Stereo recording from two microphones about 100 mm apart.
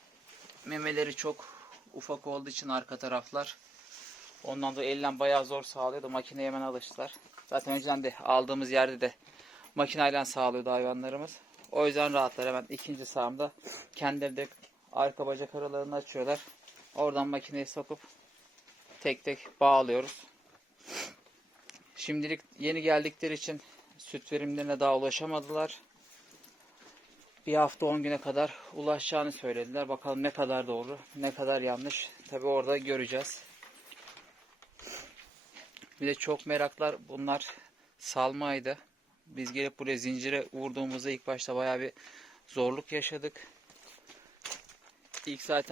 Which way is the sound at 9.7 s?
10° right (ahead or behind).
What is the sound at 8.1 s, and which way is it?
Speech, 15° left (ahead or behind).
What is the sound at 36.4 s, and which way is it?
A man's voice, 20° right (ahead or behind).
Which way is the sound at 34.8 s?
30° right (ahead or behind).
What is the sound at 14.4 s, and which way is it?
Speech, 25° right (ahead or behind).